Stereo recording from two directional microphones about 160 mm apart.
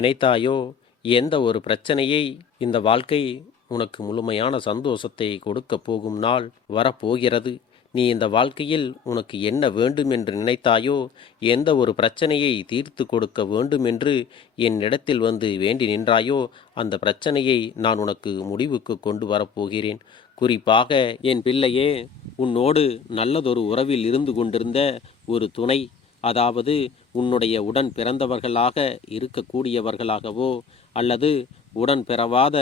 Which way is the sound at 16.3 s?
30° left (ahead or behind).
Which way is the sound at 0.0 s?
30° left (ahead or behind).